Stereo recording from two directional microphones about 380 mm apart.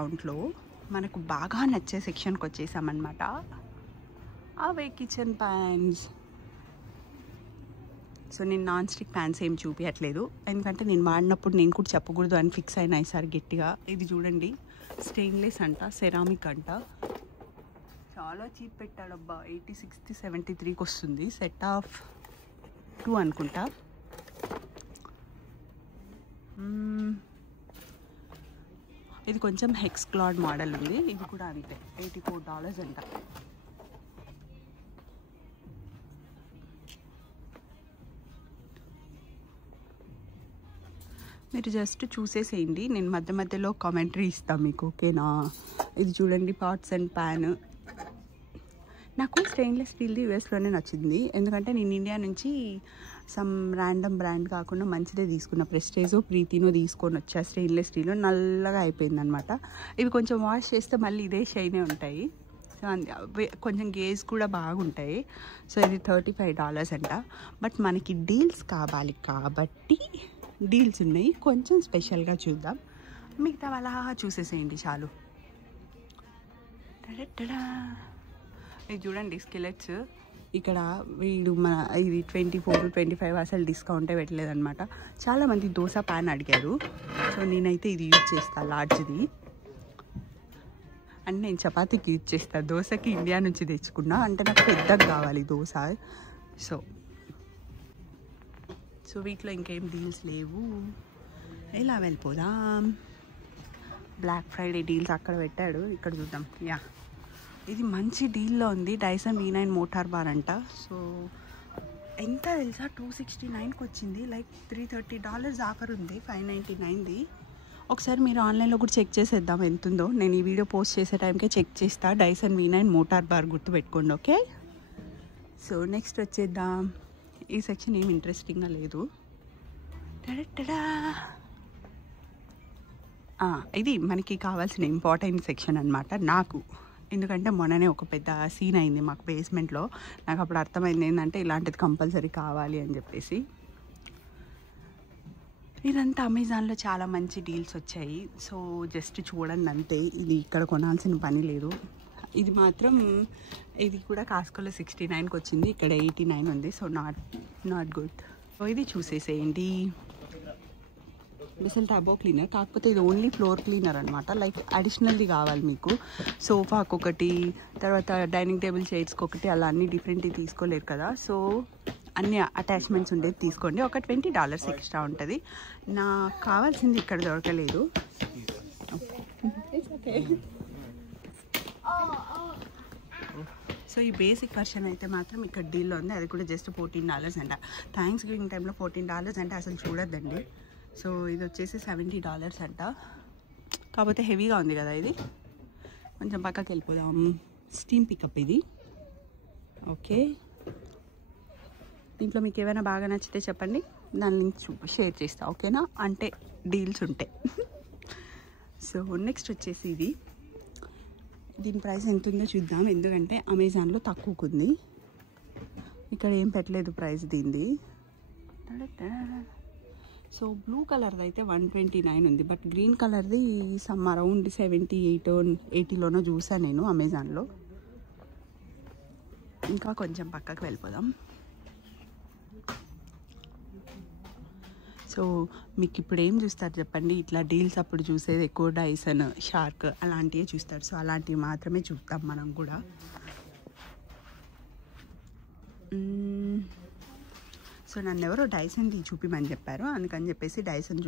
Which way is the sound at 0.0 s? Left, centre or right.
Centre.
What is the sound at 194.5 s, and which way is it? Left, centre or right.
Speech, centre.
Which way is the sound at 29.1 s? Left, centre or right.
Centre.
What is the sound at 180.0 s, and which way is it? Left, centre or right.
A woman's voice, centre.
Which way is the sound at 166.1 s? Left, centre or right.
Centre.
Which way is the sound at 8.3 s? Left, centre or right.
Centre.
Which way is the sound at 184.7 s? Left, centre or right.
Centre.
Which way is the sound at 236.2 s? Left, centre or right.
Centre.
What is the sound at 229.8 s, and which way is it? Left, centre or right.
Speech, centre.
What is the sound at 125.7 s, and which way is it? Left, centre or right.
Speech, centre.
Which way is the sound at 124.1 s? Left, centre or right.
Centre.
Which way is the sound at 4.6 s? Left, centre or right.
Centre.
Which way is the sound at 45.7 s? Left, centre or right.
Centre.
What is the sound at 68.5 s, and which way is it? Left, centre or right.
A woman's voice, centre.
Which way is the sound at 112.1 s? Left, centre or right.
Centre.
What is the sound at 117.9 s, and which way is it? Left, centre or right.
Speech, centre.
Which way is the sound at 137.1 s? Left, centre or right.
Centre.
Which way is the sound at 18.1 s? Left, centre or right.
Centre.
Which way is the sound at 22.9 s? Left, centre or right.
Centre.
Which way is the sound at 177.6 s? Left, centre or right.
Centre.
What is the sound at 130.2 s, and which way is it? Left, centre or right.
A woman's voice, centre.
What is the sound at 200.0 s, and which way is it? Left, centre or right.
Speech, centre.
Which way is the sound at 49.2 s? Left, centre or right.
Centre.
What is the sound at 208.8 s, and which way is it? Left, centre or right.
Speech, centre.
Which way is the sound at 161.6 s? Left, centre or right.
Centre.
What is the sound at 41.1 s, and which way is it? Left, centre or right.
Speech, centre.